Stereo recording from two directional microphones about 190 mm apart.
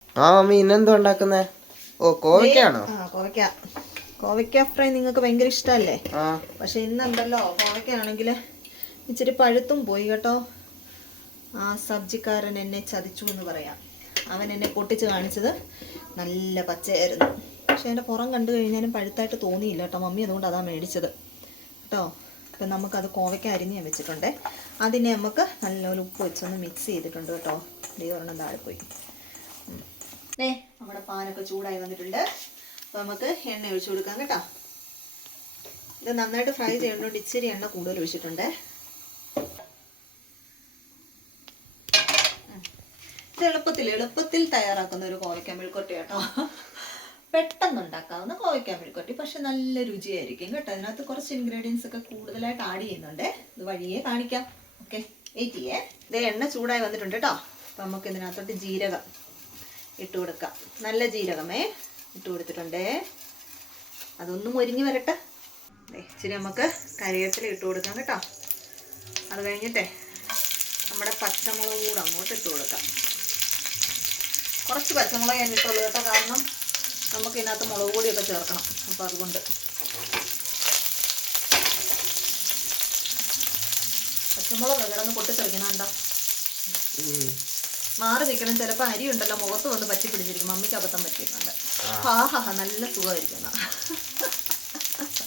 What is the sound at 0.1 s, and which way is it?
Speech, centre (ahead or behind).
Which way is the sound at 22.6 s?
60° left (ahead or behind).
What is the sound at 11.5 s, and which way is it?
Speech, 65° left (ahead or behind).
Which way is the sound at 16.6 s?
60° left (ahead or behind).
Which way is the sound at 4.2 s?
55° left (ahead or behind).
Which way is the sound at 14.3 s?
60° left (ahead or behind).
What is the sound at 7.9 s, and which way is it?
Speech, 65° left (ahead or behind).